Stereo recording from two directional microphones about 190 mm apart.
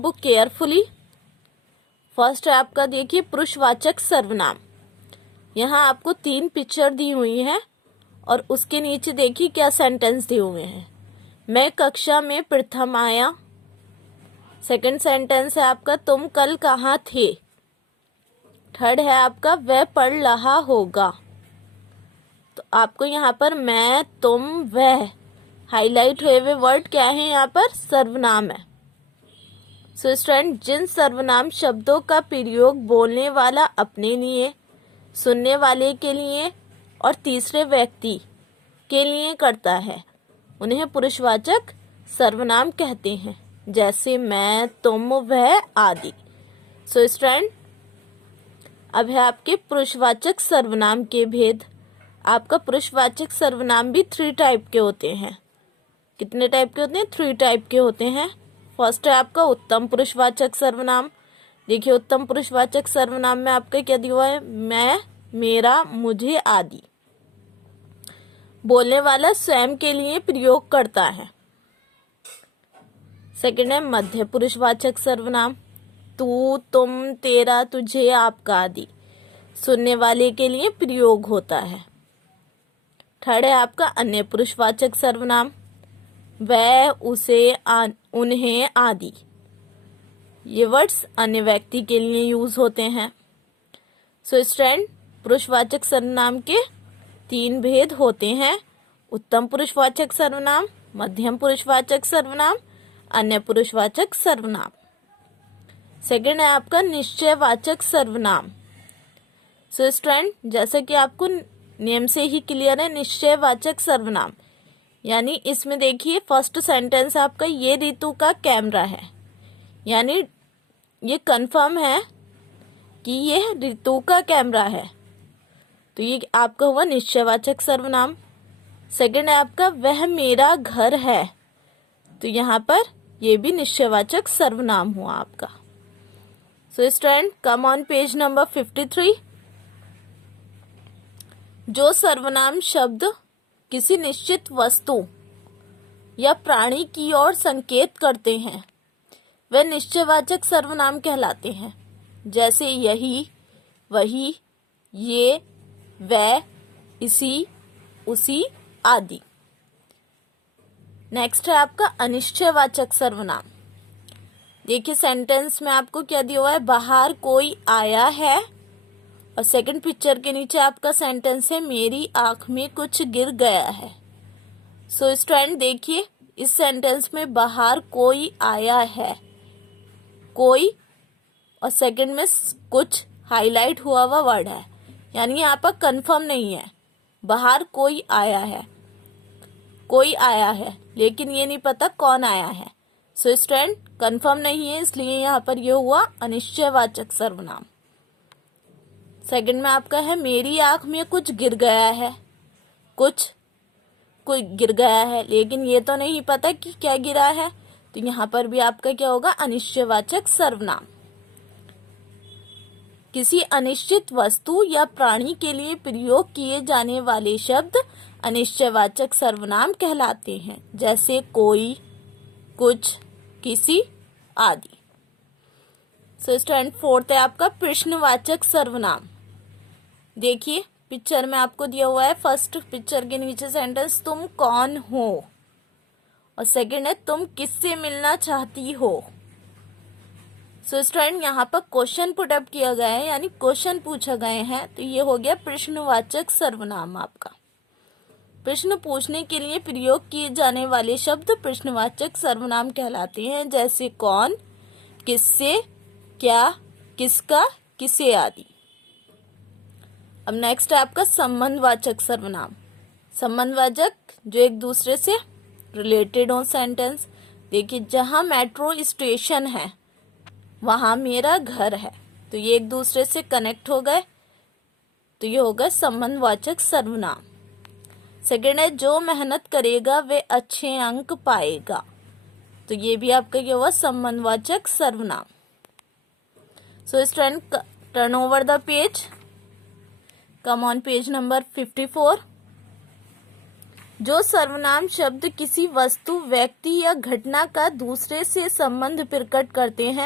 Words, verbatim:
Book carefully. First है आपका देखिए पुरुषवाचक सर्वनाम। यहाँ आपको तीन पिक्चर दी हुई है और उसके नीचे देखिए क्या सेंटेंस दिए हुए हैं। मैं कक्षा में प्रथम आया। सेकंड सेंटेंस है आपका तुम कल कहाँ थे। थर्ड है आपका वह पढ़ रहा होगा। तो आपको यहाँ पर मैं, तुम, वह हाईलाइट हुए हुए वर्ड क्या है, यहाँ पर सर्वनाम है। सो स्टूडेंट, जिन सर्वनाम शब्दों का प्रयोग बोलने वाला अपने लिए, सुनने वाले के लिए और तीसरे व्यक्ति के लिए करता है उन्हें पुरुषवाचक सर्वनाम कहते हैं, जैसे मैं, तुम, वह आदि। सो स्टूडेंट, अब है आपके पुरुषवाचक सर्वनाम के भेद। आपका पुरुषवाचक सर्वनाम भी थ्री टाइप के होते हैं। कितने टाइप के होते हैं? थ्री टाइप के होते हैं। फर्स्ट है आपका उत्तम पुरुषवाचक सर्वनाम। देखिए उत्तम पुरुषवाचक सर्वनाम में आपका क्या दिया हुआ है? मैं, मेरा, मुझे आदि। बोलने वाला स्वयं के लिए प्रयोग करता है। सेकंड है मध्य पुरुषवाचक सर्वनाम। तू, तुम, तेरा, तुझे, आपका आदि सुनने वाले के लिए प्रयोग होता है। थर्ड है आपका अन्य पुरुषवाचक सर्वनाम। वह, उसे, आ, उन्हें आदि ये वर्ड्स अन्य व्यक्ति के लिए यूज होते हैं। सो स्टूडेंट, पुरुषवाचक सर्वनाम के तीन भेद होते हैं। उत्तम पुरुषवाचक सर्वनाम, मध्यम पुरुषवाचक सर्वनाम, अन्य पुरुषवाचक सर्वनाम। सेकंड है आपका निश्चयवाचक सर्वनाम। सो स्टूडेंट, जैसे कि आपको नेम से ही क्लियर है, निश्चयवाचक सर्वनाम यानी इसमें देखिए फर्स्ट सेंटेंस आपका ये ऋतु का कैमरा है, यानी ये कंफर्म है कि ये ऋतु का कैमरा है, तो ये आपका हुआ निश्चयवाचक सर्वनाम। सेकंड है आपका वह मेरा घर है, तो यहाँ पर ये भी निश्चयवाचक सर्वनाम हुआ आपका। So student, come on page number fifty three. जो सर्वनाम शब्द किसी निश्चित वस्तु या प्राणी की ओर संकेत करते हैं वे निश्चयवाचक सर्वनाम कहलाते हैं, जैसे यही, वही, ये, वह, इसी, उसी आदि। नेक्स्ट है आपका अनिश्चयवाचक सर्वनाम। देखिए सेंटेंस में आपको क्या दिया हुआ है, बाहर कोई आया है, और सेकंड पिक्चर के नीचे आपका सेंटेंस है मेरी आंख में कुछ गिर गया है। सो स्टूडेंट देखिए इस सेंटेंस में बाहर कोई आया है, कोई और सेकंड में कुछ हाईलाइट हुआ हुआ वर्ड है, यानी यहाँ पर कंफर्म नहीं है। बाहर कोई आया है, कोई आया है, लेकिन ये नहीं पता कौन आया है। सो स्टूडेंट कंफर्म नहीं है, इसलिए यहाँ पर ये हुआ अनिश्चयवाचक सर्वनाम। सेकंड में आपका है मेरी आंख में कुछ गिर गया है, कुछ कोई गिर गया है, लेकिन ये तो नहीं पता कि क्या गिरा है, तो यहाँ पर भी आपका क्या होगा, अनिश्चयवाचक सर्वनाम। किसी अनिश्चित वस्तु या प्राणी के लिए प्रयोग किए जाने वाले शब्द अनिश्चयवाचक सर्वनाम कहलाते हैं, जैसे कोई, कुछ, किसी आदि। सो स्टूडेंट फोर्थ है आपका प्रश्नवाचक सर्वनाम। देखिए पिक्चर में आपको दिया हुआ है, फर्स्ट पिक्चर के नीचे सेंटेंस तुम कौन हो, और सेकंड है तुम किससे मिलना चाहती हो। सो स्टूडेंट यहाँ पर क्वेश्चन पुट अप किया गया है, यानी क्वेश्चन पूछा गए हैं, तो ये हो गया प्रश्नवाचक सर्वनाम आपका। प्रश्न पूछने के लिए प्रयोग किए जाने वाले शब्द प्रश्नवाचक सर्वनाम कहलाते हैं, जैसे कौन, किससे, क्या, किसका, किसे आदि। अब नेक्स्ट है आपका संबंधवाचक सर्वनाम। संबंधवाचक जो एक दूसरे से रिलेटेड हो सेंटेंस। देखिए जहां मेट्रो स्टेशन है वहां मेरा घर है, तो ये एक दूसरे से कनेक्ट हो गए, तो ये होगा संबंधवाचक सर्वनाम। सेकेंड है जो मेहनत करेगा वे अच्छे अंक पाएगा, तो ये भी आपका क्या हुआ, संबंधवाचक सर्वनाम। So student turn over the page, come on page number fifty four. जो सर्वनाम शब्द किसी वस्तु, व्यक्ति या घटना का दूसरे से संबंध प्रकट करते हैं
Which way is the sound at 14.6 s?
25° left (ahead or behind).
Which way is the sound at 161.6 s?
20° left (ahead or behind).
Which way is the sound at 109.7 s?
25° left (ahead or behind).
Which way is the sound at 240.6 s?
25° left (ahead or behind).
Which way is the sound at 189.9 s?
25° left (ahead or behind).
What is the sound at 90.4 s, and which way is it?
A woman's voice, 25° left (ahead or behind).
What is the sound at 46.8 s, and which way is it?
A woman's voice, 20° left (ahead or behind).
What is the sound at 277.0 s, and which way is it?
A woman's voice, 25° left (ahead or behind).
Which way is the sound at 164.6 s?
25° left (ahead or behind).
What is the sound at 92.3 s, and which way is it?
A woman's voice, 25° left (ahead or behind).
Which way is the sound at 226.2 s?
25° left (ahead or behind).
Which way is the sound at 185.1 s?
25° left (ahead or behind).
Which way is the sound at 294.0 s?
20° left (ahead or behind).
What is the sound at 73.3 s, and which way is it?
A woman's voice, 25° left (ahead or behind).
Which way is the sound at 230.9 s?
25° left (ahead or behind).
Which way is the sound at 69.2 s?
25° left (ahead or behind).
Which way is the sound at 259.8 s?
25° left (ahead or behind).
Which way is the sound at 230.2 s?
30° left (ahead or behind).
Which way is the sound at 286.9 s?
20° left (ahead or behind).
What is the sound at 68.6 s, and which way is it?
A woman's voice, 25° left (ahead or behind).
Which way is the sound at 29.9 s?
25° left (ahead or behind).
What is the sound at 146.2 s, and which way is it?
A woman's voice, 25° left (ahead or behind).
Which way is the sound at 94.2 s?
25° left (ahead or behind).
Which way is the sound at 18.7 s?
25° left (ahead or behind).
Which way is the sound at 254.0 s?
25° left (ahead or behind).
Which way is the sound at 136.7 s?
25° left (ahead or behind).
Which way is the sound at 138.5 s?
25° left (ahead or behind).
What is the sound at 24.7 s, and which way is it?
A woman's voice, 25° left (ahead or behind).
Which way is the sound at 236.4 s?
30° left (ahead or behind).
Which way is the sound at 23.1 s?
25° left (ahead or behind).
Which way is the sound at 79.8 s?
25° left (ahead or behind).